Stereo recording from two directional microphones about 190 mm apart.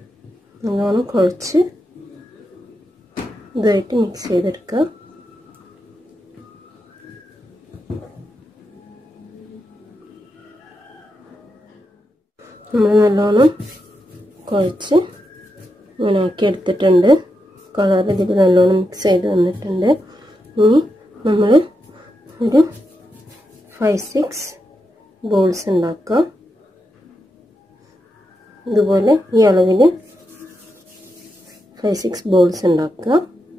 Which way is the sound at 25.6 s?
20° right (ahead or behind).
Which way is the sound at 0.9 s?
20° right (ahead or behind).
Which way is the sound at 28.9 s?
20° right (ahead or behind).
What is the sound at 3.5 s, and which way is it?
A woman's voice, 20° right (ahead or behind).